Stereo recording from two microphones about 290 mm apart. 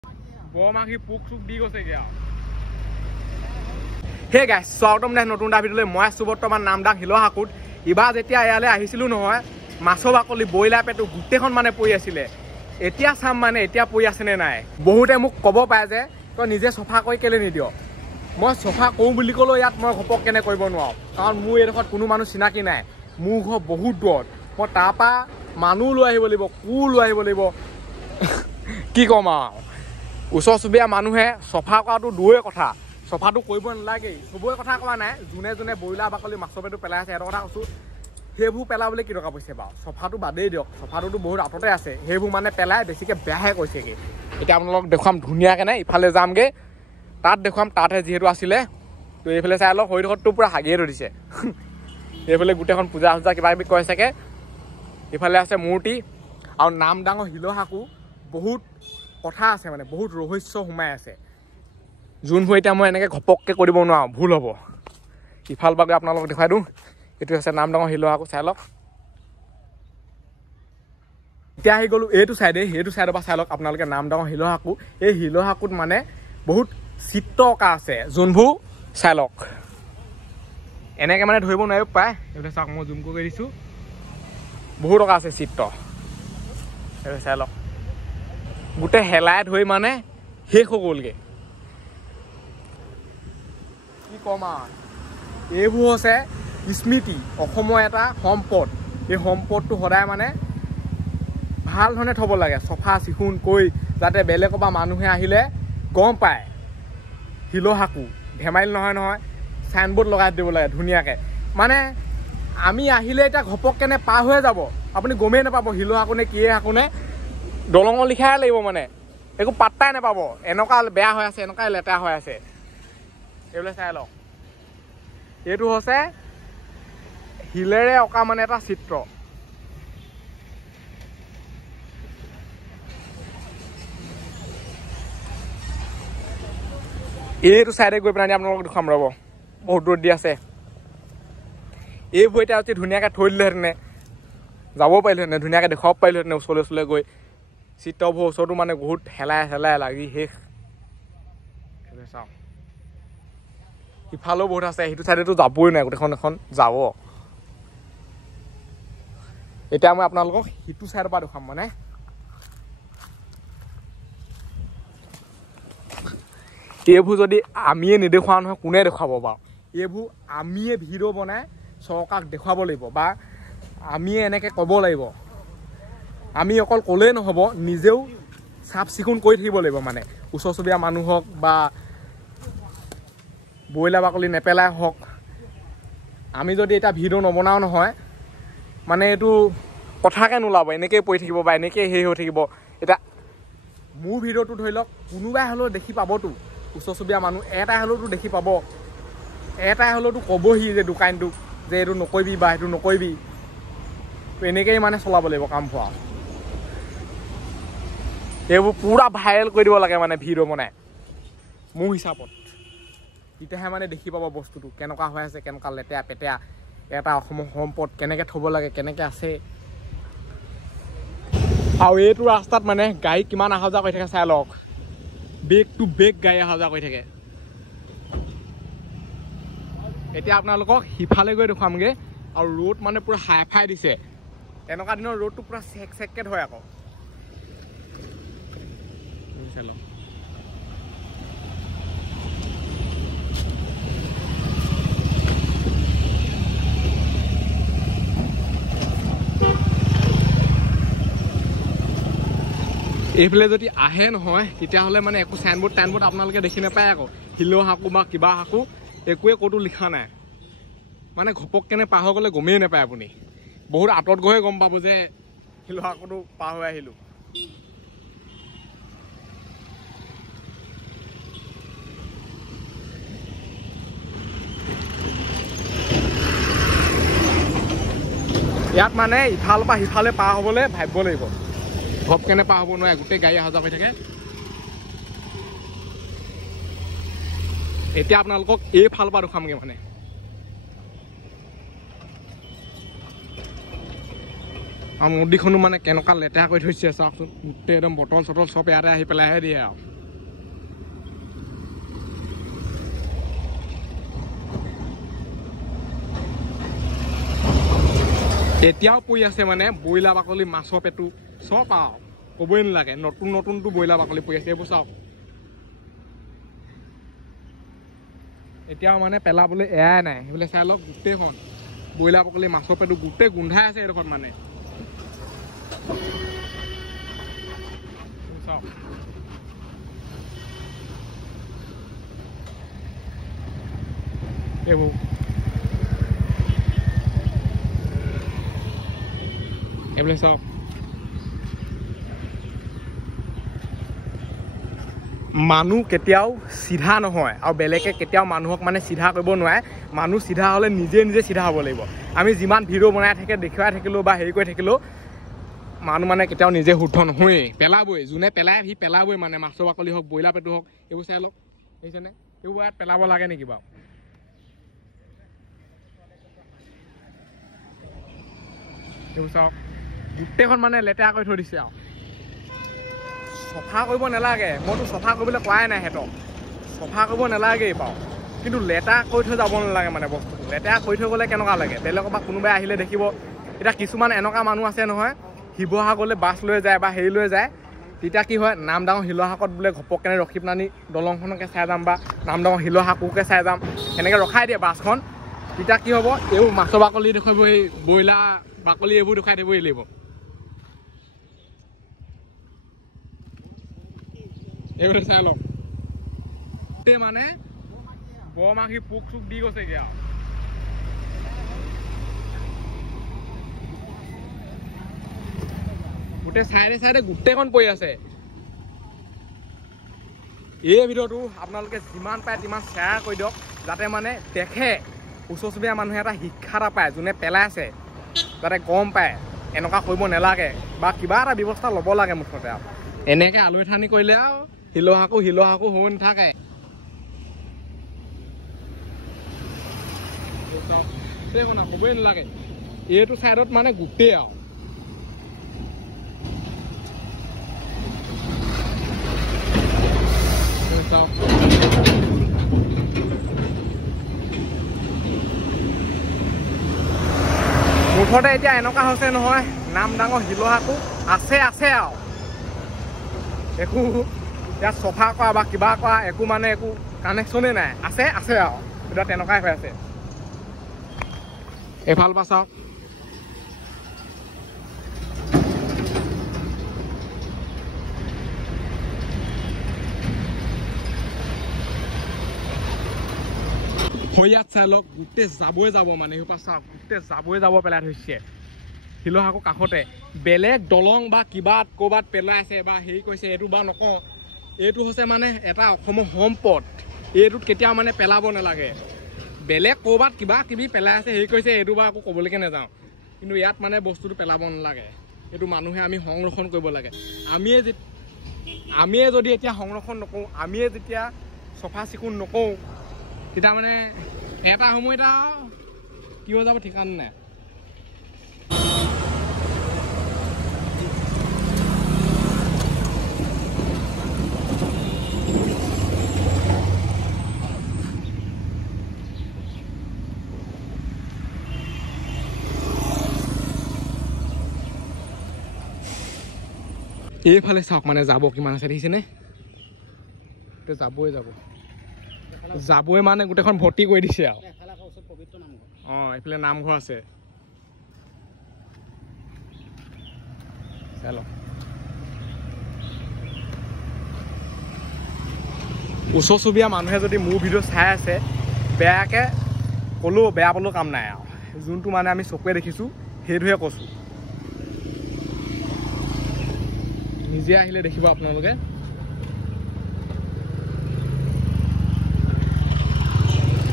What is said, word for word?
বৰমাখি পোক চুক দি গৈছেগে আৰু হে গাইছ স্বাগতম দে নতুন এটা ভিডিঅ'লৈ মই আছো বৰ্তমান নামদাং হিলহাকুত ইবাৰ যেতিয়া ইয়ালৈ আহিছিলোঁ নহয় মাছৰ বাকলি ব্ৰইলাৰ পেটু গোটেইখন মানে পৰি আছিলে এতিয়া চাম মানে এতিয়া পৰি আছেনে নাই বহুতে মোক ক'ব পাৰে যে তই নিজে চফা কৰি কেলে নিদিয় মই চফা কৰোঁ বুলি ক'লেও ইয়াত মই ঘপক কেনে কৰিব নোৱাৰোঁ কাৰণ মোৰ এইডোখৰত কোনো মানুহ চিনাকি নাই মোৰ ঘৰ বহুত দূৰত মই তাৰপৰা মানুহ লৈ আহিব লাগিব কোৰ লৈ আহিব লাগিব কি ক'ম আৰু ওচৰ চুবুৰীয়া মানুহে চফা কৰাটো দূৰৰে কথা চফাটো কৰিব নালাগেই চবৰে কথা কোৱা নাই যোনে যোনে ব্ৰইলাৰ বাকলি মাছৰ পেটু পেলাই আছে এটা কথা কৈছোঁ সেইবোৰ পেলাবলৈ কি টকা পইচা বাৰু চফাটো বাদেই দিয়ক চফাটোতো বহুত আঁততে আছে সেইবোৰ মানে পেলাই বেছিকৈ বেয়াহে কৈছেগৈ এতিয়া আপোনালোকক দেখুৱাম ধুনীয়াকৈ নাই ইফালে যামগৈ তাত দেখুৱাম তাতহে যিহেতু আছিলে তো এইফালে চাই অলপ শৰীৰটো পূৰা হাগিয়ে ধৰিছে এইফালে গোটেইখন পূজা চূজা কিবা কিবি কৈ চাগে ইফালে আছে মূৰ্তি আৰু নামদাঙৰ হিলহাকু বহুত কথা আছে মানে বহুত ৰহস্য সোমাই আছে যোনবোৰ এতিয়া মই এনেকৈ ঘপককৈ কৰিব নোৱাৰোঁ ভুল হ'ব ইফাল বাগৈ আপোনালোকক দেখুৱাই দিওঁ এইটো আছে নামদাঙৰ হিলহাকু চাই লওক এতিয়া আহি গ'লোঁ এইটো চাইডে সেইটো চাইডৰ পৰা চাই লওক আপোনালোকে নামদাঙৰ হিলহাকু এই হিলহাকুত মানে বহুত চিত্ৰ অঁকা আছে যোনবোৰ চাই লওক এনেকৈ মানে ধৰিব নোৱাৰিব পায় এইফালে চাওক মই জুম কৰি দিছোঁ বহুত অঁকা আছে চিত্ৰ এইফালে চাই লওক গোটেই হেলাই ধৰি মানে শেষ হৈ গ'লগৈ কি ক'ম আৰু এইবোৰ হৈছে স্মৃতি অসমৰ এটা সম্পদ এই সম্পদটো সদায় মানে ভাল ধৰণে থ'ব লাগে চফা চিকুণ কৰি যাতে বেলেগৰ পৰা মানুহে আহিলে গম পায় হিলহাকু ধেমালি নহয় নহয় চাইনবোৰ্ড লগাই দিব লাগে ধুনীয়াকৈ মানে আমি আহিলে এতিয়া ঘপককেনে পাৰ হৈ যাব আপুনি গমেই নাপাব হিলহাকু নে কিয়ে হাকু নে দলঙৰ লিখাই লাগিব মানে একো পাত্তাই নাপাব এনেকুৱা বেয়া হৈ আছে এনেকুৱাই লেতেৰা হৈ আছে এইবিলাক চাই লওক এইটো হৈছে শিলেৰে অঁকা মানে এটা চিত্ৰ এইটো চাইডে গৈ পেলাই আপোনালোকক দেখুৱাম ৰ'ব বহুত দূৰত দি আছে এইবোৰ এতিয়া অতি ধুনীয়াকৈ থৈ দিলেহেঁতেনে যাব পাৰিলোহেঁতেনে ধুনীয়াকৈ দেখুৱাব পাৰিলোহেঁতেনে ওচৰলৈ ওচৰলৈ গৈ চিত্ৰবোৰ ওচৰতো মানে বহুত হেলাই হেলাই লাগি শেষ চাওঁ ইফালেও বহুত আছে সেইটো চাইডেতো যাবই নাই গোটেইখন এখন যাব এতিয়া মই আপোনালোকক সিটো চাইডৰ পৰা দেখুৱাম মানে এইবোৰ যদি আমিয়ে নেদেখুৱাও নহয় কোনে দেখুৱাব বাৰু এইবোৰ আমিয়ে ভিডিঅ' বনাই চৰকাৰক দেখুৱাব লাগিব বা আমিয়ে এনেকৈ ক'ব লাগিব আমি অকল ক'লেই নহ'ব নিজেও চাফ চিকুণ কৰি থাকিব লাগিব মানে ওচৰ চুবুৰীয়া মানুহ হওক বা ব্ৰইলাৰ বাকলি নেপেলাই হওক আমি যদি এতিয়া ভিডিঅ' নবনাও নহয় মানে এইটো কথাকে নোলাব এনেকৈয়ে পৰি থাকিব বা এনেকৈয়ে হেৰি হৈ থাকিব এতিয়া মোৰ ভিডিঅ'টো ধৰি লওক কোনোবাই হ'লেও দেখি পাবতো ওচৰ চুবুৰীয়া মানুহ এটাই হ'লেওতো দেখি পাব এটাই হ'লেওতো ক'বহি যে দোকানটোক যে এইটো নকৰিবি বা সেইটো নকৰিবি এনেকৈয়ে মানে চলাব লাগিব কাম হোৱা এইবোৰ পূৰা ভাইৰেল কৰি দিব লাগে মানে ভিডিঅ' বনাই মোৰ হিচাপত তেতিয়াহে মানে দেখি পাব বস্তুটো কেনেকুৱা হৈ আছে কেনেকুৱা লেতেৰা পেতেৰা এটা অসমৰ সম্পদ কেনেকৈ থ'ব লাগে কেনেকৈ আছে আৰু এইটো ৰাস্তাত মানে গাড়ী কিমান অহা যোৱা কৰি থাকে চাই লওক বেগ টু বেগ গাড়ী অহা যোৱা কৰি থাকে এতিয়া আপোনালোকক সিফালে গৈ দেখুৱামগৈ আৰু ৰ'দ মানে পূৰা হাই ফাই দিছে এনেকুৱা দিনৰ ৰ'দটো পূৰা চেক চেককৈ ধৰে আকৌ এইফালে যদি আহে নহয় তেতিয়াহ'লে মানে একো চাইনবোৰ্ড টাইনবোৰ্ড আপোনালোকে দেখি নাপায় আকৌ হিলহাকু বা কিবা হাকু একোৱে ক'তো লিখা নাই মানে ঘপককেনে পাৰ হৈ গ'লে গমেই নাপায় আপুনি বহুত আঁতৰত গৈহে গম পাব যে হিলহাকুটো পাৰ হৈ আহিলোঁ ইয়াত মানে ইফালৰ পৰা সিফালে পাৰ হ'বলৈ ভাবিব লাগিব ঘপকেনে পাৰ হ'ব নোৱাৰে গোটেই গাড়ী অহা যোৱা হৈ থাকে এতিয়া আপোনালোকক এইফালৰ পৰা দেখুৱামগৈ মানে আৰু নদীখনো মানে কেনেকুৱা লেতেৰা কৰি থৈছে চাওকচোন গোটেই একদম বটল চটল চব ইয়াতে আহি পেলাইহে দিয়ে আৰু এতিয়াও পৰি আছে মানে ব্ৰইলাৰ বাকলি মাছৰ পেটু চব আৰু ক'বই নালাগে নতুন নতুনটো ব্ৰইলাৰ বাকলি পৰি আছে এইবোৰ চাওক এতিয়াও মানে পেলাবলৈ এয়াই নাই সেইবিলাক চাই লওক গোটেইখন ব্ৰইলাৰ বাকলি মাছৰ পেটু গোটেই গোন্ধাই আছে এইডোখৰত মানে চাওক এইবোৰ এইবিলাক চাওক মানুহ কেতিয়াও চিধা নহয় আৰু বেলেগে কেতিয়াও মানুহক মানে চিধা কৰিব নোৱাৰে মানুহ চিধা হ'লে নিজে নিজে চিধা হ'ব লাগিব আমি যিমান ভিডিঅ' বনাই থাকে দেখুৱাই থাকিলেও বা হেৰি কৰি থাকিলেও মানুহ মানে কেতিয়াও নিজে শুদ্ধ নহয়েই পেলাবই যোনে পেলাই সি পেলাবই মানে মাছৰ বাকলি হওক ব্ৰইলাৰ পেটু হওক এইবোৰ চাই লওক দেখিছেনে এইবোৰ ইয়াত পেলাব লাগে নেকি বাৰু এইবোৰ চাওক গোটেইখন মানে লেতেৰা কৰি থৈ দিছে আৰু চফা কৰিব নালাগে মইতো চফা কৰিবলৈ কোৱাই নাই সিহঁতক চফা কৰিব নালাগেই বাৰু কিন্তু লেতেৰা কৰি থৈ যাব নালাগে মানে বস্তুটো লেতেৰা কৰি থৈ গ'লে কেনেকুৱা লাগে বেলেগৰ পৰা কোনোবাই আহিলে দেখিব এতিয়া কিছুমান এনেকুৱা মানুহ আছে নহয় শিৱসাগৰলৈ বাছ লৈ যায় বা হেৰি লৈ যায় তেতিয়া কি হয় নামদাঙৰ শিলহাকত বোলে ঘপককেনে ৰখি পেলানি দলংখনকে চাই যাম বা নামদাঙৰ শিলহাককে চাই যাম সেনেকৈ ৰখাই দিয়ে বাছখন তেতিয়া কি হ'ব এইবোৰ মাছৰ বাকলি দেখুৱাব এই ব্ৰইলাৰ বাকলি এইবোৰ দেখুৱাই দিবই লাগিব এইবোৰ চাই লওক গোটেই মানে বৰমাখি পোক চোক দি গৈছেগৈ আৰু গোটেই চাইডে চাইডে গোটেইখন পৰি আছে এই ভিডিঅ'টো আপোনালোকে যিমান পায় তিমান শ্বেয়াৰ কৰি দিয়ক যাতে মানে দেখে ওচৰ চুবুৰীয়া মানুহে এটা শিক্ষা এটা পায় যোনে পেলাই আছে যাতে গম পায় এনেকুৱা কৰিব নালাগে বা কিবা এটা ব্যৱস্থা ল'ব লাগে মুঠতে আৰু এনেকৈ আলু ঠানি কৰিলে আৰু শিলহাকো শিলহাকো হৈ নাথাকে ক'বই নালাগে এইটো চাইডত মানে গোটেই আৰু মুঠতে এতিয়া এনেকুৱা হৈছে নহয় নাম ডাঙৰ শিলহাকো আছে আছে আৰু একো ইয়াত চফা কৰা বা কিবা কৰা একো মানে একো কানেকশ্যনেই নাই আছে আছে আৰু এতিয়া তেনেকুৱাই হৈ আছে এইফাল পৰা চাওক ইয়াত চাই লওক গোটেই যাবই যাব মানে সেইপা চাওক গোটেই যাবই যাব পেলাই থৈছে শিলহাকো কাষতে বেলেগ দলং বা কিবা ক'ৰবাত পেলাই আছে বা হেৰি কৰিছে এইটো বা নকওঁ এইটো হৈছে মানে এটা অসমৰ সম্পদ এইটোত কেতিয়াও মানে পেলাব নালাগে বেলেগ ক'ৰবাত কিবা কিবি পেলাই আছে হেৰি কৰিছে এইটো বা আকৌ ক'বলৈকে নাযাওঁ কিন্তু ইয়াত মানে বস্তুটো পেলাব নালাগে এইটো মানুহে আমি সংৰক্ষণ কৰিব লাগে আমিয়ে আমিয়ে যদি এতিয়া সংৰক্ষণ নকৰোঁ আমিয়ে যেতিয়া চফা চিকুণ নকৰোঁ তেতিয়া মানে এটা সময়ত আৰু কি হৈ যাব ঠিকানা নাই এইফালে চাওক মানে যাব কিমান আছে দেখিছেনে যাবই যাব যাবই মানে গোটেইখন ভৰ্তি কৰি দিছে আৰু অঁ এইফালে নামঘৰ আছে ওচৰ চুবুৰীয়া মানুহে যদি মোৰ ভিডিঅ' চাই আছে বেয়াকৈ ক'লেও বেয়া পালেও কাম নাই আৰু যোনটো মানে আমি চকুৱে দেখিছোঁ সেইটোহে কৈছোঁ নিজে আহিলে দেখিব আপোনালোকে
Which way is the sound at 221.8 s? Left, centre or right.
Centre.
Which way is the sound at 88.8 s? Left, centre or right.
Centre.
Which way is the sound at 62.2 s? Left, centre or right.
Centre.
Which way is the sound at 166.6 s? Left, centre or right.
Centre.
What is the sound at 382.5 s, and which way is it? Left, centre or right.
Speech, centre.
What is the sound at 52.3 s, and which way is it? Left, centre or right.
A man's voice, centre.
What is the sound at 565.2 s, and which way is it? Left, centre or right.
Vehicle, centre.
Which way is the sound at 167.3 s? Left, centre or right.
Centre.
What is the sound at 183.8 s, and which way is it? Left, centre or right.
Speech, centre.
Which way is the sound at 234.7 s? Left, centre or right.
Centre.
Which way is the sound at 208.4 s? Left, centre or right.
Centre.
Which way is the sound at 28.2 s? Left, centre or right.
Centre.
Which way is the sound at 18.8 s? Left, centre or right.
Centre.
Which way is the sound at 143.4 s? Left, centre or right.
Centre.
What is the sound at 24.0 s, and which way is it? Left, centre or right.
Speech, centre.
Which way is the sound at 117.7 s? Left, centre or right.
Centre.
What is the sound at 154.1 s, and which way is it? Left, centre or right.
A man's voice, centre.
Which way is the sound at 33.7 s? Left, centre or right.
Centre.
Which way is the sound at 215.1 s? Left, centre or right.
Centre.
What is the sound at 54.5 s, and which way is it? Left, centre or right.
Vehicle, left.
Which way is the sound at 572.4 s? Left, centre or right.
Left.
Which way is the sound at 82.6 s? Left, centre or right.
Left.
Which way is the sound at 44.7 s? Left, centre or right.
Centre.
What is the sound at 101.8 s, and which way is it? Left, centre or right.
Speech, centre.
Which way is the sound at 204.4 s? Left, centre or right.
Centre.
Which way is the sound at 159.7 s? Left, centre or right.
Centre.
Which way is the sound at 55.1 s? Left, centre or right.
Centre.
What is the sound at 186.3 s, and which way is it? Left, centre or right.
Speech, centre.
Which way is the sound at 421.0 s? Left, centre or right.
Centre.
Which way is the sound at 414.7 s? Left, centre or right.
Centre.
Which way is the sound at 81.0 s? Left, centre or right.
Centre.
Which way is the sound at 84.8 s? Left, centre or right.
Centre.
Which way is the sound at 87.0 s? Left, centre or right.
Centre.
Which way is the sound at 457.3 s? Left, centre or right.
Centre.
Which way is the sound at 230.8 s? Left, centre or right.
Centre.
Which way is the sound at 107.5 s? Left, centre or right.
Centre.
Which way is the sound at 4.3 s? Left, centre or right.
Centre.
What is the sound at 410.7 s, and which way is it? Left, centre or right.
Vehicle, centre.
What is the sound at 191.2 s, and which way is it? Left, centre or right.
Speech, centre.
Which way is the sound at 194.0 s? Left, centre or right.
Centre.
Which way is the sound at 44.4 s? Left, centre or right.
Left.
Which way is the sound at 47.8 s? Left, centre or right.
Centre.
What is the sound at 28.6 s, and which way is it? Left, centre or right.
A man's voice, centre.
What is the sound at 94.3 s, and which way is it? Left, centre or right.
Speech, centre.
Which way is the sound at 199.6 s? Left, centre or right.
Centre.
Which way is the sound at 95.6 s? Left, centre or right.
Centre.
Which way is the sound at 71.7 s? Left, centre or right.
Centre.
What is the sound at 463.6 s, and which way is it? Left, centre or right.
Speech, centre.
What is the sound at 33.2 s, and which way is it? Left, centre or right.
Speech, left.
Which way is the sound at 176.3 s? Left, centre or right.
Centre.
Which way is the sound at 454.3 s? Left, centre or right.
Centre.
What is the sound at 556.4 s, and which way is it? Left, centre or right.
Speech, centre.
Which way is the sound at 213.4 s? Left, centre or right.
Centre.